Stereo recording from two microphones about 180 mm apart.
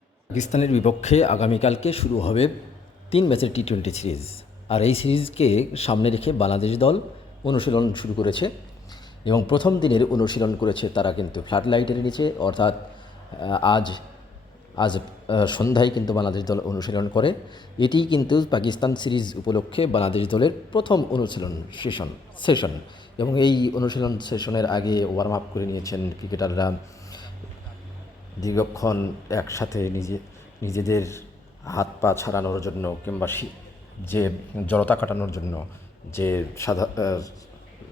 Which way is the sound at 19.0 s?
25° left (ahead or behind).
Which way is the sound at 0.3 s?
40° left (ahead or behind).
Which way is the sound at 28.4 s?
20° left (ahead or behind).